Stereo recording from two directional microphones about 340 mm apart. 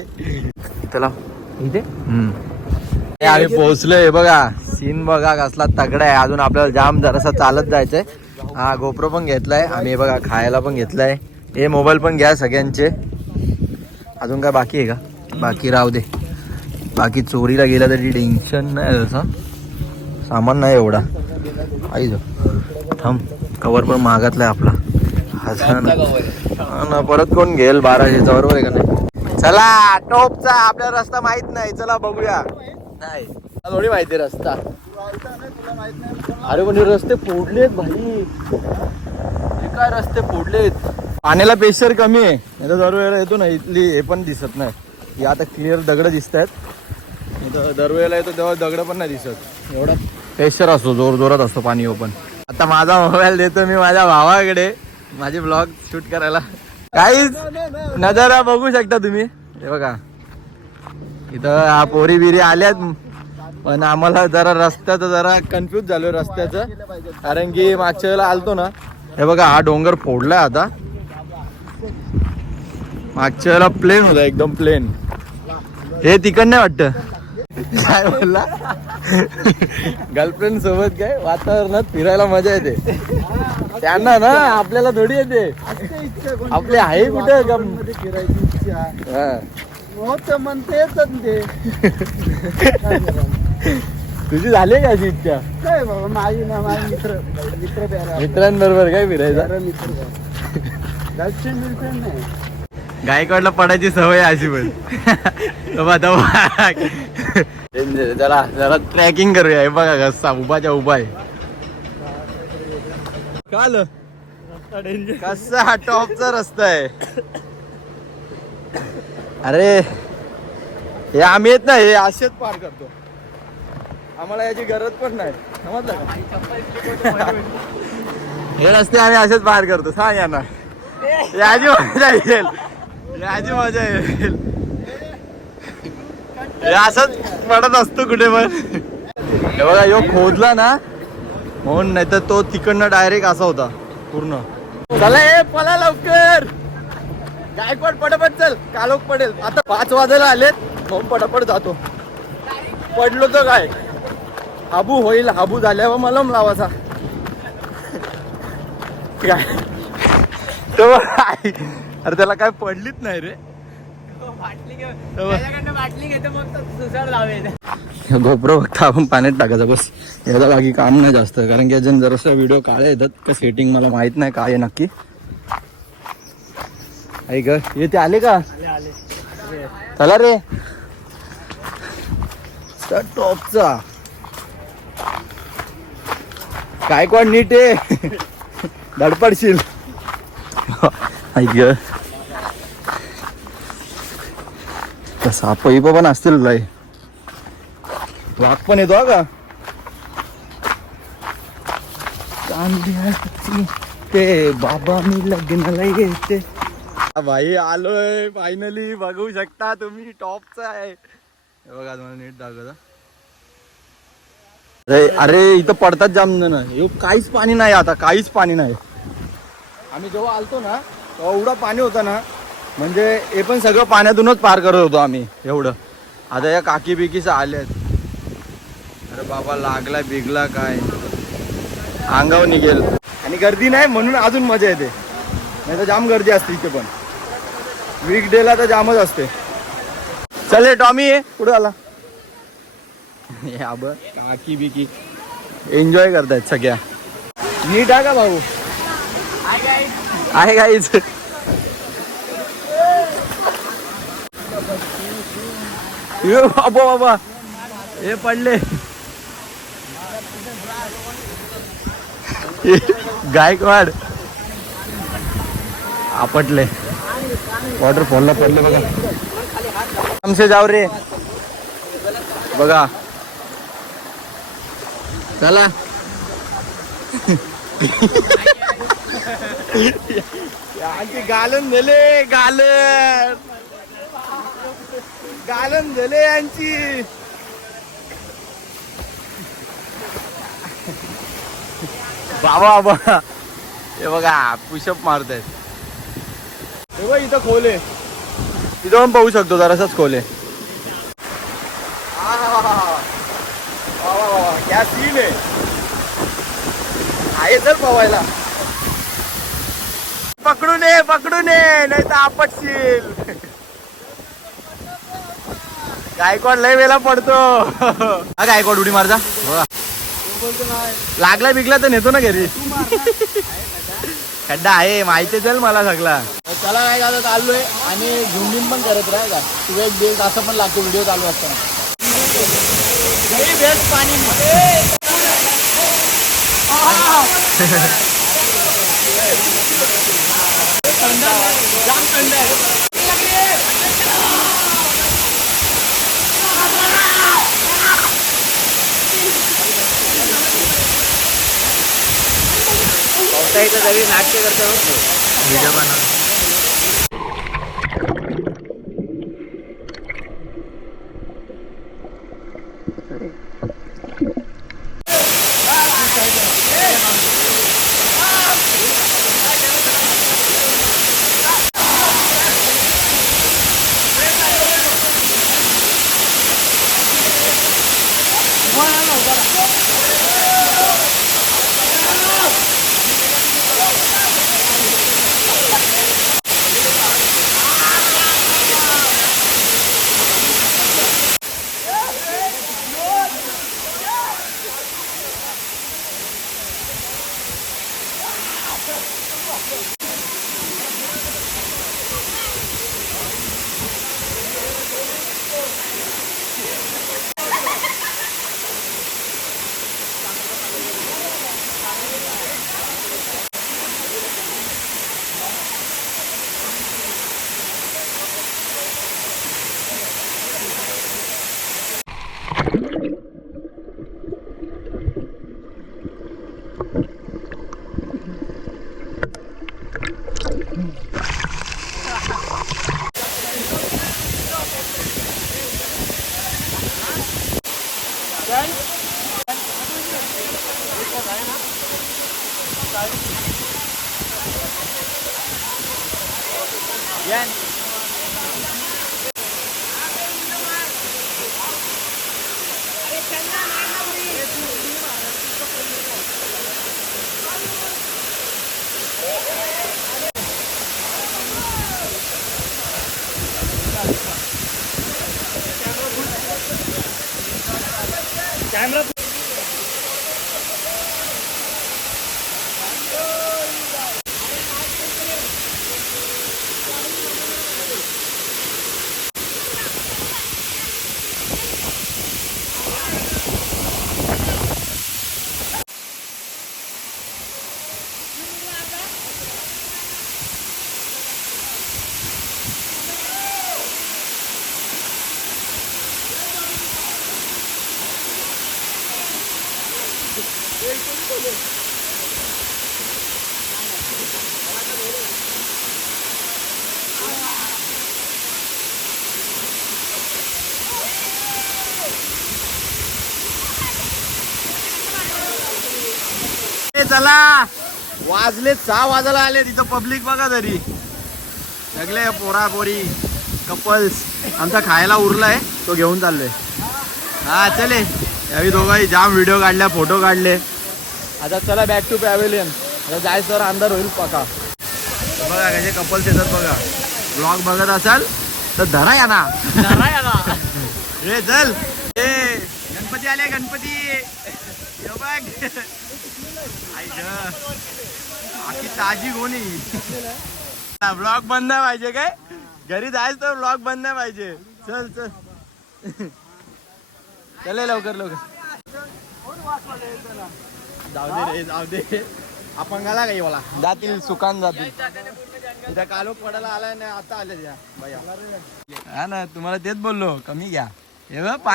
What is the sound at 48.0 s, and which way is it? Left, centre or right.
A man's voice, centre.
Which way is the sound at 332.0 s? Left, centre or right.
Centre.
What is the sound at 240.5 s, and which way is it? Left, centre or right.
Speech, centre.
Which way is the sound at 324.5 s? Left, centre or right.
Centre.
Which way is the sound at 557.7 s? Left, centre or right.
Centre.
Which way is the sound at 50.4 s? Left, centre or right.
Centre.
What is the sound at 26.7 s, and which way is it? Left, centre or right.
Speech, centre.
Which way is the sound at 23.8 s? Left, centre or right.
Centre.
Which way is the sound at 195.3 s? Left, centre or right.
Centre.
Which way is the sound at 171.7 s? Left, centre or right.
Centre.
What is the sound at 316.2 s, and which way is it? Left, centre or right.
Speech, centre.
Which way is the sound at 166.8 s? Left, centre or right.
Centre.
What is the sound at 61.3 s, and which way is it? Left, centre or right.
A man's voice, centre.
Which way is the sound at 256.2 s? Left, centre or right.
Centre.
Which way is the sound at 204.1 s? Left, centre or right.
Centre.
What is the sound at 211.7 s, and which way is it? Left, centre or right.
Speech, centre.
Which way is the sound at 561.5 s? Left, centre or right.
Left.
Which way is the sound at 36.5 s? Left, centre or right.
Centre.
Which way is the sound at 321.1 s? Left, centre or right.
Centre.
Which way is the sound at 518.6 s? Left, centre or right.
Centre.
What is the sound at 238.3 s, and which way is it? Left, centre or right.
Speech, centre.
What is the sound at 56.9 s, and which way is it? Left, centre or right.
A man's voice, centre.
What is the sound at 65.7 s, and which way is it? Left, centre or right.
A man's voice, centre.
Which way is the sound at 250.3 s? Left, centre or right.
Centre.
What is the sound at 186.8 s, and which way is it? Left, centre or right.
Speech, centre.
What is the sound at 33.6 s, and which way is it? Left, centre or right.
Speech, centre.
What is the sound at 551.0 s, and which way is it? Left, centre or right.
A man's voice, centre.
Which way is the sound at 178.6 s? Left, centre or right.
Right.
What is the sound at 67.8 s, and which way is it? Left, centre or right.
A man's voice, centre.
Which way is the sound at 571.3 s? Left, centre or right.
Centre.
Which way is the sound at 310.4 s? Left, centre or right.
Centre.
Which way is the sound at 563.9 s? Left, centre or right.
Left.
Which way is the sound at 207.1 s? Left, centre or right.
Centre.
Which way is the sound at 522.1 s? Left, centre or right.
Centre.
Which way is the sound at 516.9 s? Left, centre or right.
Centre.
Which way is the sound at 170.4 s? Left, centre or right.
Right.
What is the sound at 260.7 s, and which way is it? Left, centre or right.
Waterfall, centre.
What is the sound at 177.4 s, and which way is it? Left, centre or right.
A man's voice, centre.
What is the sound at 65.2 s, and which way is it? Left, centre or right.
Speech, centre.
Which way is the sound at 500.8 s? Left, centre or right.
Centre.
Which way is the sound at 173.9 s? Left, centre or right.
Centre.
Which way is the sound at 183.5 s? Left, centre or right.
Centre.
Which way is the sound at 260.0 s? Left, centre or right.
Centre.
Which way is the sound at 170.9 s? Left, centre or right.
Right.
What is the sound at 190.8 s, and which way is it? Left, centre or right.
Speech, centre.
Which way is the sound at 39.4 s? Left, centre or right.
Centre.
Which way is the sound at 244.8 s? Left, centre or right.
Centre.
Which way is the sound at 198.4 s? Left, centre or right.
Left.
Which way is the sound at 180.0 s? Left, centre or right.
Centre.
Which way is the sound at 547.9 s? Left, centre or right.
Centre.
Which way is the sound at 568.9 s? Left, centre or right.
Centre.